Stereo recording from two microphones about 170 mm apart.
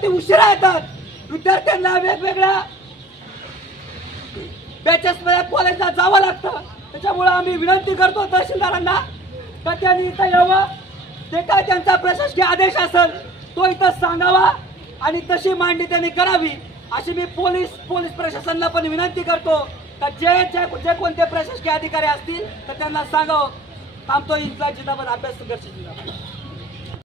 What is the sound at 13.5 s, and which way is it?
A man's voice, 20° left (ahead or behind).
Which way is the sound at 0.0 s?
15° left (ahead or behind).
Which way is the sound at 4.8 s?
25° left (ahead or behind).